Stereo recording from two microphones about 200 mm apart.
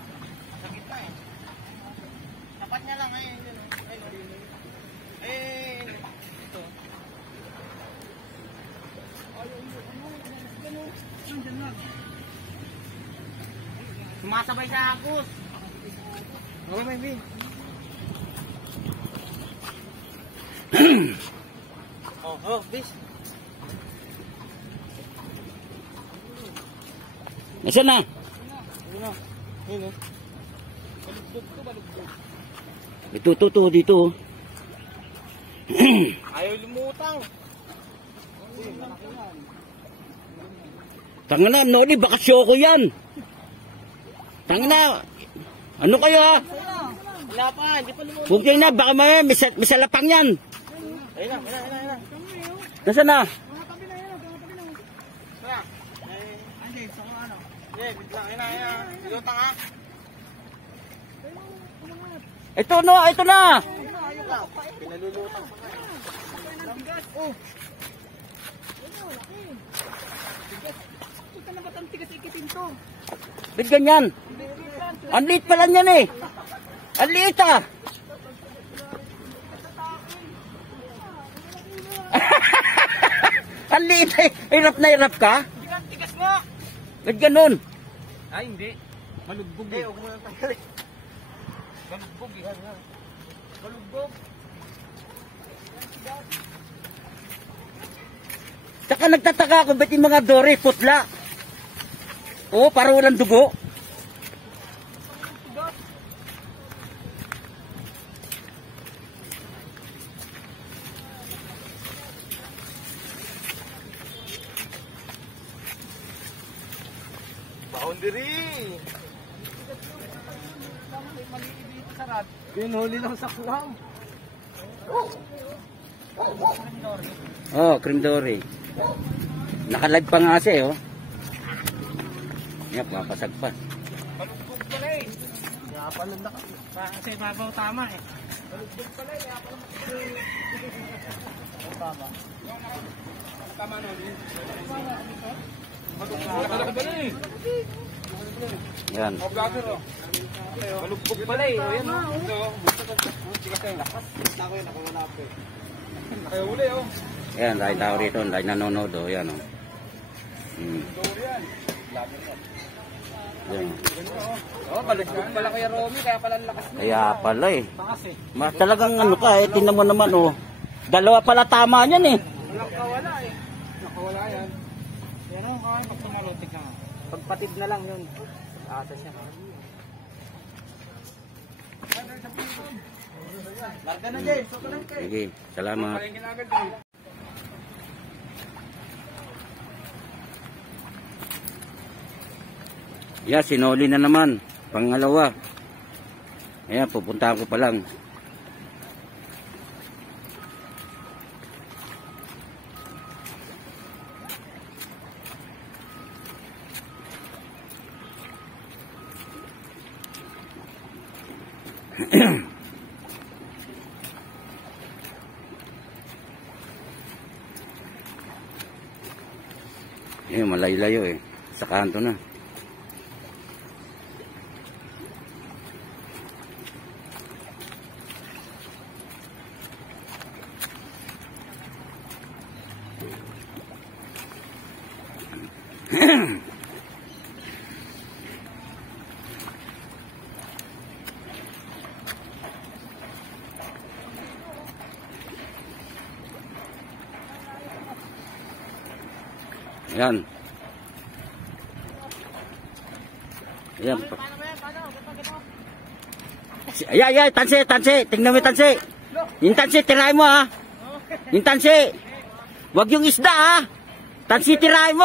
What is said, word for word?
Sa gitna eh. Tapat niya lang eh. Eh, ito. Sumasabay sa akos. Okay, baby. Oh, oh, bis. Nasaan na? Ano? Ano? Balugtog to, balugtog. Ito, ito, ito, dito. Ayaw lumutang. Tanga na, Noli, baka syoko yan. Tanga na. Ano kayo? Wala pa, hindi pa lumutang. Bukting na, baka may, may, may salapang yan. Ayun na, ayun na, ayun na. Nasaan na? Eh, bigla, ayun na, ayun na. Lutang ha. Ito no, ito na. Pinalulutang pa nga. Langgas, oh. Ano, laki. Tigas. Ito na ba't ang tigas-ikitin to? Ba't ganyan? Ang liit pala niyan eh. Ang liit ah. Ang liit eh. Hirap na hirap ka? Tigas mo. Ba't ganun? Ay, hindi. Malugbog eh. Huwag mo nang tagal. Malugbog eh. Malugbog. Saka nagtataka ako ba't yung mga dore putla? Oo, para walang dugo. Boundary. Pinuli lang sa klam. Oh, krindori. Nakalag pa nga siya, oh. Yan, papasag pa. Palugbog pala eh. Kaya pala na kasi babaw tama eh. Palugbog pala eh. Kaya pala tama. Tama na ulit. Palugbog pala eh. Yan. Palugbog pala eh. Ayan o. Ito o. Tigas tayo. Lakas. Ako yun. Ako wala po eh. Nakayuli o. Ayan. Dahil tao rito. Dahil nanonood o. Ayan o. Hmm. Ayan. O. Palugbog pala kaya Romy. Kaya pala lakas niya. Kaya pala eh. Mas talagang ano ka eh. Tingnan mo naman o. Dalawa pala tama niyan eh. Nakawala eh. Nakawala yan. Yan o. Kaya pag pumalutik na. Pagpatid na lang yun. Atas niya. Larga na, Jay. Sige, salamat. Yeah, sinoli na naman. Pangalawa. Ayan, pupunta ako pa lang. Eh, malayo-layo eh. Sa kanto na. Yan. Yan. Ay, ay, ay, tansi, tansi. Tingnan mo yung tansi. Yung tansi, tirahin mo ha. Yung tansi. Huwag yung isda ha. Tansi, tirahin mo.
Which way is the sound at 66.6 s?
40° right (ahead or behind).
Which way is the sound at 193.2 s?
10° left (ahead or behind).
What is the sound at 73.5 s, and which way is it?
Speech, 10° left (ahead or behind).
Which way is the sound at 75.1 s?
15° left (ahead or behind).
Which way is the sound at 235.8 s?
15° left (ahead or behind).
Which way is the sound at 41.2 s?
45° right (ahead or behind).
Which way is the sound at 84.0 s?
10° left (ahead or behind).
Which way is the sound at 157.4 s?
Centre (ahead or behind).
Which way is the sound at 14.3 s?
65° right (ahead or behind).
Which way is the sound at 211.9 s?
15° left (ahead or behind).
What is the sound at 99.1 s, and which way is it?
Speech, 10° left (ahead or behind).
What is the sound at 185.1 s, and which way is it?
Speech, 5° left (ahead or behind).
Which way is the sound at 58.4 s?
55° right (ahead or behind).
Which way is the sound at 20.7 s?
50° right (ahead or behind).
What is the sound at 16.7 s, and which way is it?
Speech, 60° right (ahead or behind).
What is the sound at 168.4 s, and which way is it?
Speech, 10° left (ahead or behind).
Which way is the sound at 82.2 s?
10° left (ahead or behind).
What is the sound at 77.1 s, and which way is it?
Speech, 15° left (ahead or behind).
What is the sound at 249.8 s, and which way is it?
Speech, 10° left (ahead or behind).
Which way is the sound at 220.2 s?
10° left (ahead or behind).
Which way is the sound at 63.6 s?
35° right (ahead or behind).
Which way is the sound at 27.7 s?
40° right (ahead or behind).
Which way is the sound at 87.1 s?
10° left (ahead or behind).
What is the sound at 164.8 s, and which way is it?
Speech, 5° left (ahead or behind).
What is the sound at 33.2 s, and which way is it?
A man's voice, 45° right (ahead or behind).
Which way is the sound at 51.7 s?
50° right (ahead or behind).